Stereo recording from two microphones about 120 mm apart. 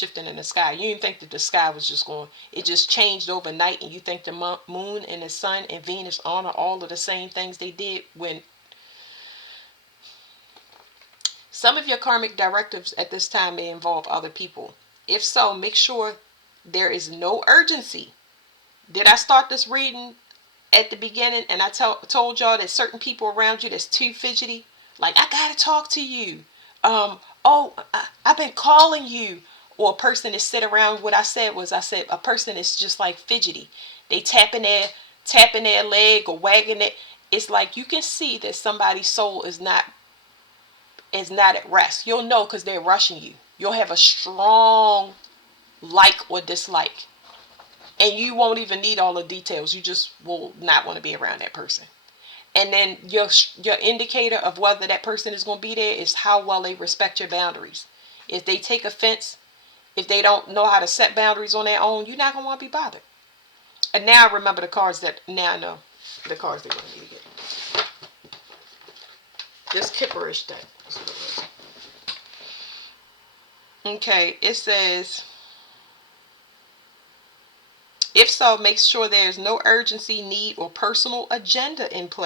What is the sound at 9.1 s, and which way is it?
Snort, 35° right (ahead or behind).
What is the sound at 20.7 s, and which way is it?
A woman's voice, 35° right (ahead or behind).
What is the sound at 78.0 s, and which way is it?
Speech, 35° right (ahead or behind).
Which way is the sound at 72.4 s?
35° right (ahead or behind).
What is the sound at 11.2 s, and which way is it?
Speech, 35° right (ahead or behind).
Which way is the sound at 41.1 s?
40° right (ahead or behind).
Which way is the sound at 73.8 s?
35° right (ahead or behind).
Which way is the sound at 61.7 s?
40° right (ahead or behind).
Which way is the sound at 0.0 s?
40° right (ahead or behind).